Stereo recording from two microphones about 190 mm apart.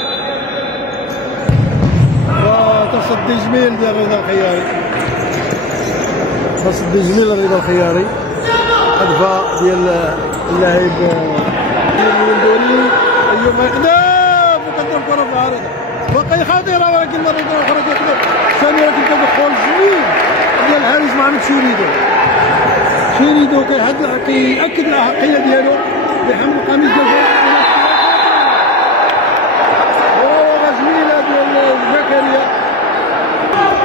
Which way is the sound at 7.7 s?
10° left (ahead or behind).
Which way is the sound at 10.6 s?
15° left (ahead or behind).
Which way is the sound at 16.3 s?
45° left (ahead or behind).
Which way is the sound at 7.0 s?
25° left (ahead or behind).